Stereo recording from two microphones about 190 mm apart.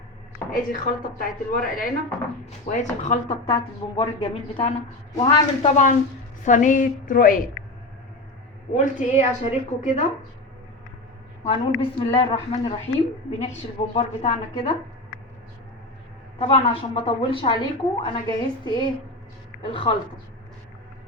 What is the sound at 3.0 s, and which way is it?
A woman's voice, 35° left (ahead or behind).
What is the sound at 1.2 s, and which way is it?
A woman's voice, 45° left (ahead or behind).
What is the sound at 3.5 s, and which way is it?
A woman's voice, 25° left (ahead or behind).